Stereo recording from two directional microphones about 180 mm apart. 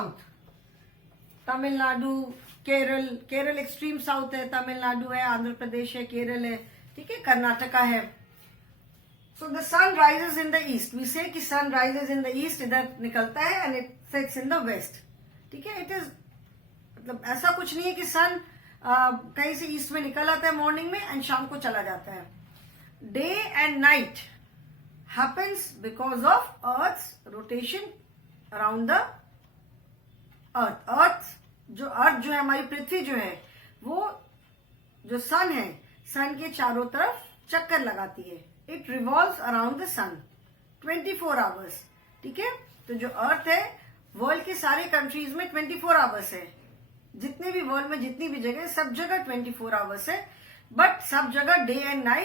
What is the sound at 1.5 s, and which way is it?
A woman's voice, 5° right (ahead or behind).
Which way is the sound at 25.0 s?
15° right (ahead or behind).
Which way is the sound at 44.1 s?
10° right (ahead or behind).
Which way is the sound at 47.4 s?
10° right (ahead or behind).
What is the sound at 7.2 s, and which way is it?
A woman's voice, 15° right (ahead or behind).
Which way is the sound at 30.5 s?
15° right (ahead or behind).